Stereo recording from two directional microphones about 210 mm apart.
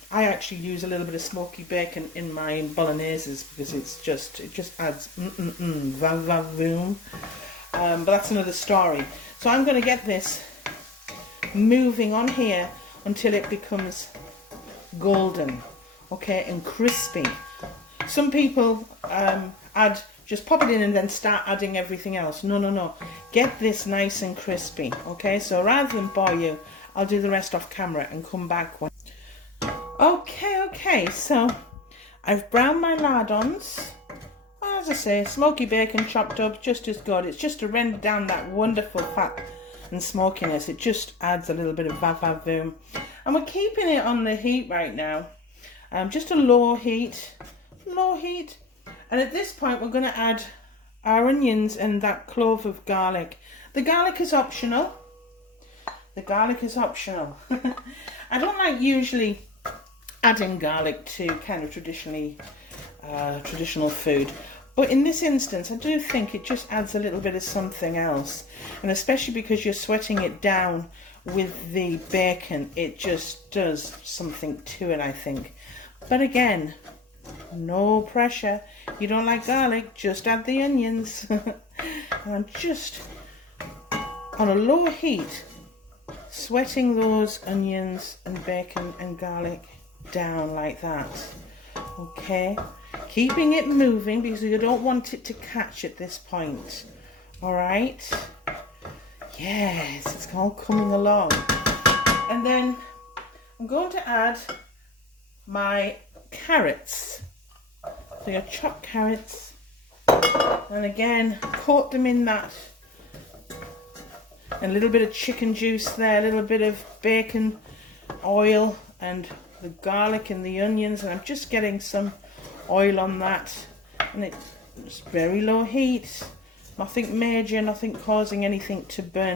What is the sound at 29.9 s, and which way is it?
Music, 40° left (ahead or behind).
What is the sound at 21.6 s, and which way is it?
Speech, 40° left (ahead or behind).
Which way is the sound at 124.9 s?
40° left (ahead or behind).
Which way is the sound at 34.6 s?
35° left (ahead or behind).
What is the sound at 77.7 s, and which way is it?
Speech, 40° left (ahead or behind).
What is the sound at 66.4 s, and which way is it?
Speech, 40° left (ahead or behind).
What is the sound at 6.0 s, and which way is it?
Speech, 40° left (ahead or behind).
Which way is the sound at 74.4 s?
40° left (ahead or behind).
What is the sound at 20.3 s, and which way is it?
Speech, 40° left (ahead or behind).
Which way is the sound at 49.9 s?
40° left (ahead or behind).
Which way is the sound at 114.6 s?
40° left (ahead or behind).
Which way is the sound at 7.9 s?
40° left (ahead or behind).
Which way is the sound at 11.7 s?
40° left (ahead or behind).